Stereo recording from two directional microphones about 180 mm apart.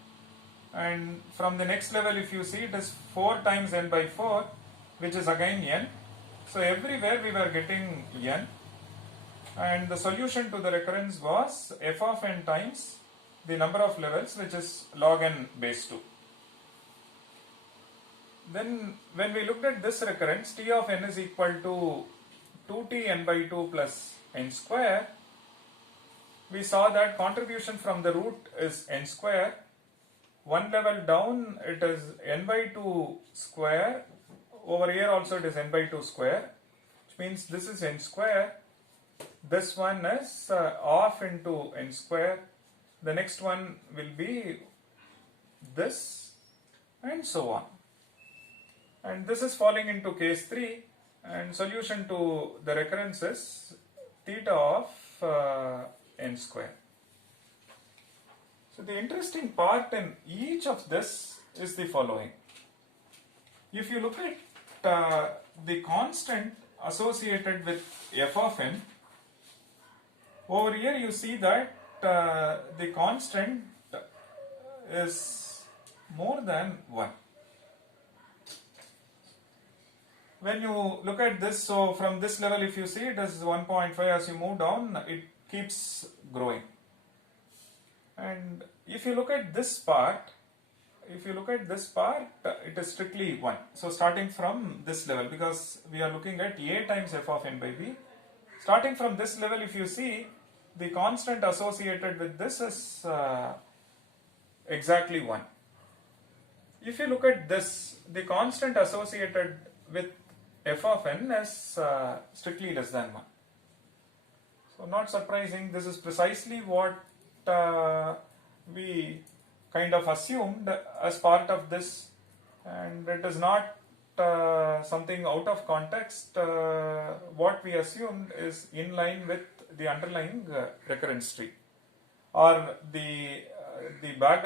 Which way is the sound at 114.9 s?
25° right (ahead or behind).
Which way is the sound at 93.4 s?
20° right (ahead or behind).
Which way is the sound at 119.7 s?
25° right (ahead or behind).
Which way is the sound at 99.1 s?
15° right (ahead or behind).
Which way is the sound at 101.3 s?
20° right (ahead or behind).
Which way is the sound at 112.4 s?
25° right (ahead or behind).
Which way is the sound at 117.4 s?
25° right (ahead or behind).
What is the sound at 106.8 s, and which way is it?
Speech, centre (ahead or behind).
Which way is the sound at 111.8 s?
15° right (ahead or behind).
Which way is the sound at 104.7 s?
10° right (ahead or behind).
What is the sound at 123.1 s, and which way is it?
Speech, 15° right (ahead or behind).